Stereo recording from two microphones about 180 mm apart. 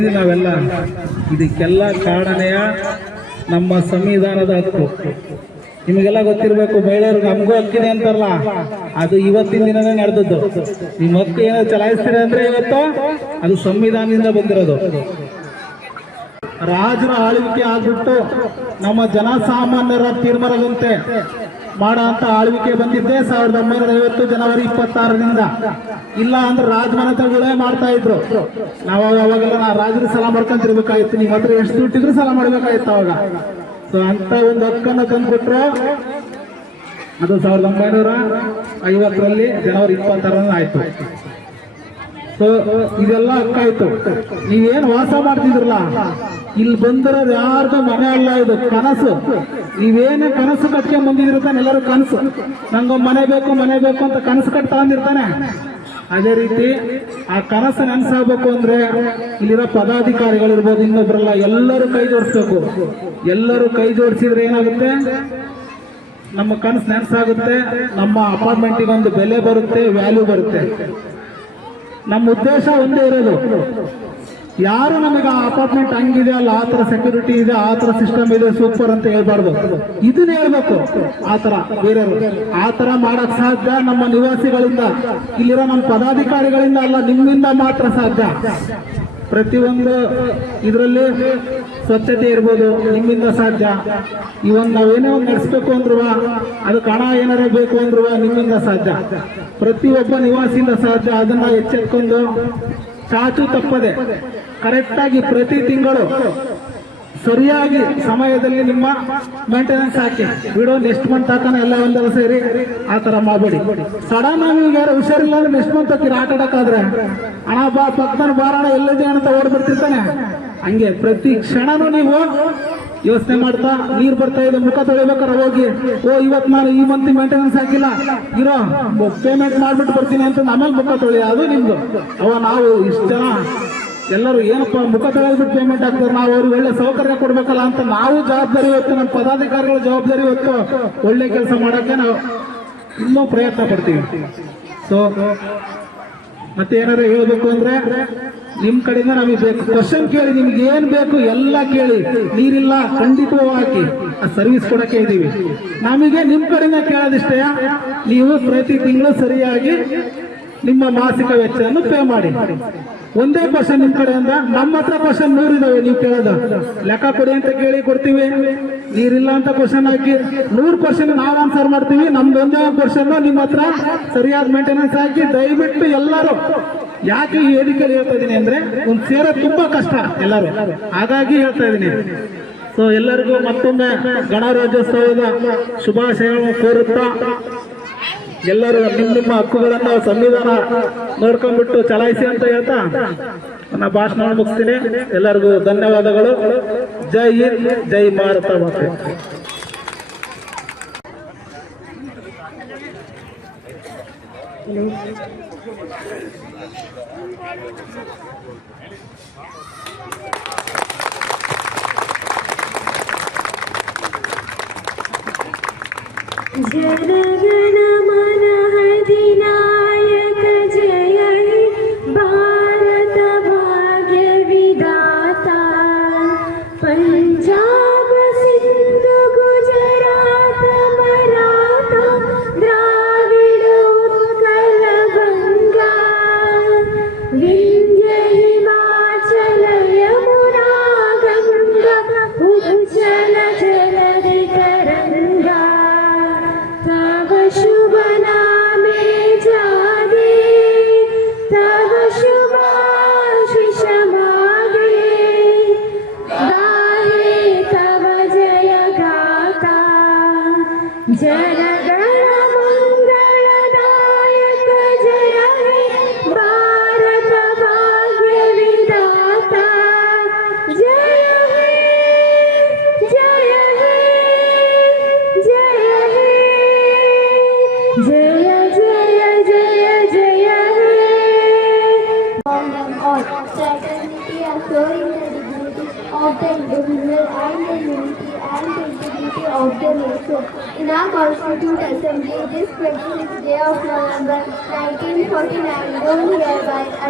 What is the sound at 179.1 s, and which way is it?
A man's voice, 20° right (ahead or behind).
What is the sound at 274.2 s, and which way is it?
Music, 65° left (ahead or behind).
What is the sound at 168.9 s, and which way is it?
A man's voice, 20° right (ahead or behind).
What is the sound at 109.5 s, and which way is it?
A man's voice, 20° right (ahead or behind).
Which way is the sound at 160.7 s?
20° right (ahead or behind).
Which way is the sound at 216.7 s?
60° left (ahead or behind).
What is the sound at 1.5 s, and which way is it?
Speech, 10° right (ahead or behind).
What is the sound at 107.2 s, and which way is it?
A man's voice, 20° right (ahead or behind).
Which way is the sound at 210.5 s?
10° right (ahead or behind).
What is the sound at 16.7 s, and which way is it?
A man's voice, 20° right (ahead or behind).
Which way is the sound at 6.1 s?
10° right (ahead or behind).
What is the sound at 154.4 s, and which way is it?
A man's voice, 20° right (ahead or behind).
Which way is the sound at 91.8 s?
20° right (ahead or behind).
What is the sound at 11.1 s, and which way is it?
A man's voice, centre (ahead or behind).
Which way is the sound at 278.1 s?
65° left (ahead or behind).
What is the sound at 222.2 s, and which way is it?
Female singing, 70° left (ahead or behind).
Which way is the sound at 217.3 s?
60° left (ahead or behind).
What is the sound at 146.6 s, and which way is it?
A man's voice, 20° right (ahead or behind).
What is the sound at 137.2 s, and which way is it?
A man's voice, 20° right (ahead or behind).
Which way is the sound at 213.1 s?
20° right (ahead or behind).